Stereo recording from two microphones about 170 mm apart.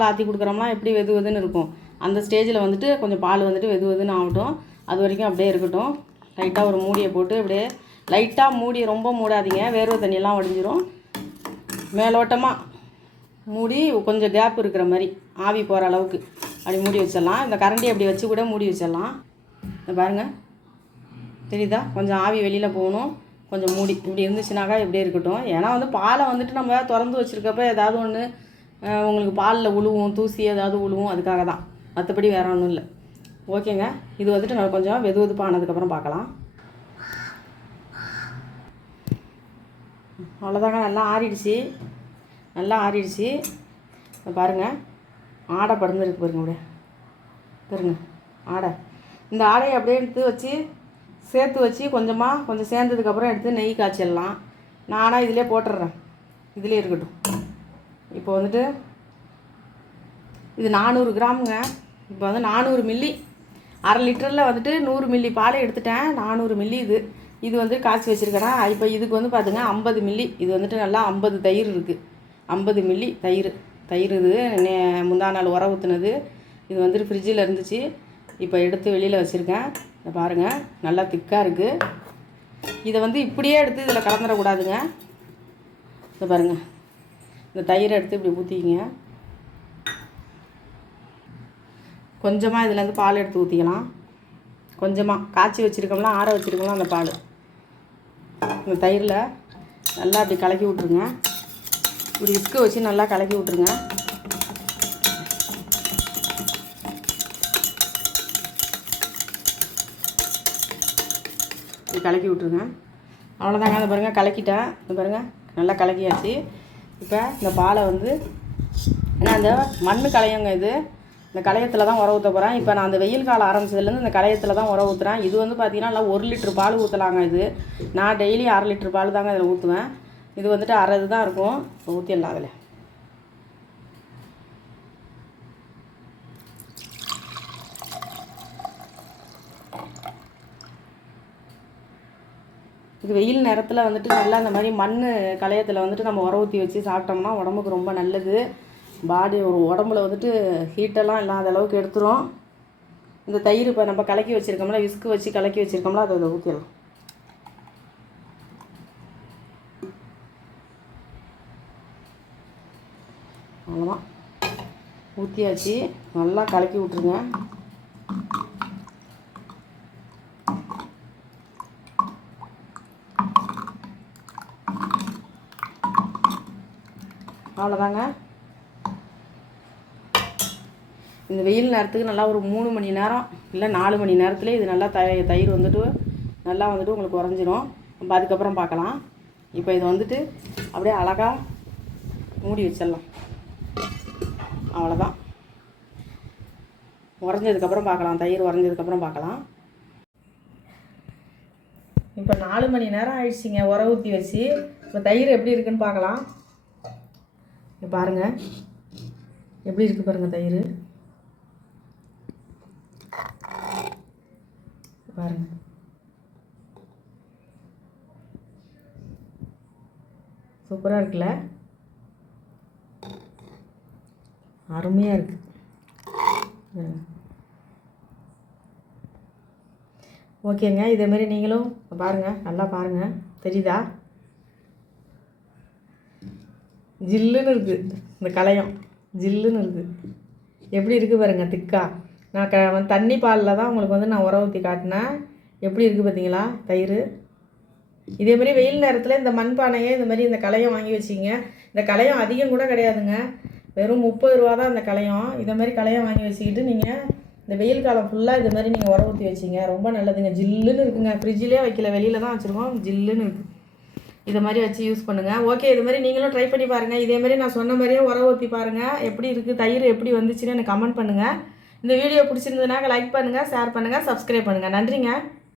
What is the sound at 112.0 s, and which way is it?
Speech, centre (ahead or behind).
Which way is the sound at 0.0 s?
5° left (ahead or behind).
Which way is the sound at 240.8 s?
10° right (ahead or behind).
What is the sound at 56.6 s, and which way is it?
Speech, 15° left (ahead or behind).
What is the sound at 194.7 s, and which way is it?
A woman's voice, 5° left (ahead or behind).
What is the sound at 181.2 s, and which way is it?
A woman's voice, 20° left (ahead or behind).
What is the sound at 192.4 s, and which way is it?
Speech, 10° left (ahead or behind).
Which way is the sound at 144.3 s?
15° left (ahead or behind).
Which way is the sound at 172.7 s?
10° right (ahead or behind).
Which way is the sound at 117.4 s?
10° left (ahead or behind).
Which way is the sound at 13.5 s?
15° left (ahead or behind).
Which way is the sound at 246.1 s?
5° right (ahead or behind).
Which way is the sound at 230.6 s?
5° left (ahead or behind).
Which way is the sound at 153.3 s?
20° left (ahead or behind).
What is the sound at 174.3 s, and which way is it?
Chewing, 10° right (ahead or behind).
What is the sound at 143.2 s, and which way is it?
A woman's voice, 35° left (ahead or behind).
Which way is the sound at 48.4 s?
10° left (ahead or behind).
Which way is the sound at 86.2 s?
5° left (ahead or behind).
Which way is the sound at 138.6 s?
15° right (ahead or behind).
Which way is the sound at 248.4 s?
10° right (ahead or behind).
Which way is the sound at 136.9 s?
20° right (ahead or behind).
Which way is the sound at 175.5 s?
10° right (ahead or behind).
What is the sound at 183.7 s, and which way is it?
Speech, 5° left (ahead or behind).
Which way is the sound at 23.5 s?
5° left (ahead or behind).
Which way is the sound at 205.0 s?
Centre (ahead or behind).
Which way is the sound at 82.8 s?
5° left (ahead or behind).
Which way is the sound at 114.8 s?
Centre (ahead or behind).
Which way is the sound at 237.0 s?
10° right (ahead or behind).